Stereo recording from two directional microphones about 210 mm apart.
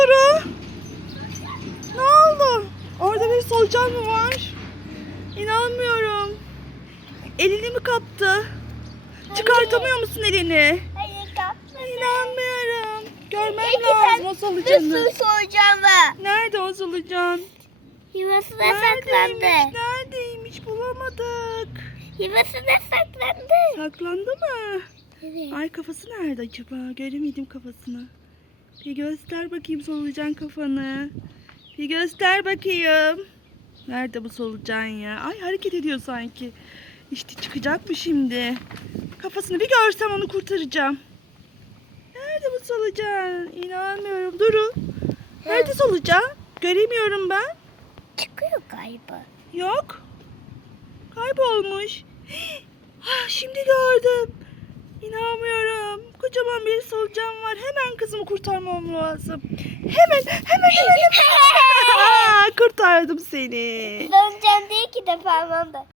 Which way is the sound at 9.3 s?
10° right (ahead or behind).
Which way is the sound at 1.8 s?
15° right (ahead or behind).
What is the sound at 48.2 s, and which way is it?
Speech, 55° right (ahead or behind).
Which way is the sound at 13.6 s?
20° right (ahead or behind).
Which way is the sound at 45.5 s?
15° right (ahead or behind).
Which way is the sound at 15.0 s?
40° right (ahead or behind).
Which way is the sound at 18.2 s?
55° right (ahead or behind).